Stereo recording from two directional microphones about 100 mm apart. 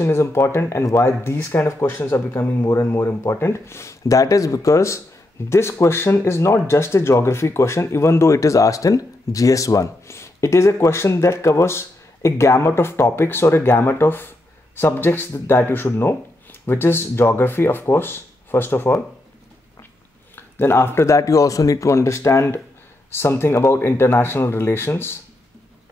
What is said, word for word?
is important and why these kind of questions are becoming more and more important. That is because this question is not just a geography question, even though it is asked in G S one. It is a question that covers a gamut of topics or a gamut of subjects that you should know, which is geography, of course, first of all. Then after that, you also need to understand something about international relations.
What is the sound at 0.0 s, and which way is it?
Speech, 25° left (ahead or behind).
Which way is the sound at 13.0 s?
25° left (ahead or behind).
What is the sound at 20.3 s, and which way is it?
Speech, 25° left (ahead or behind).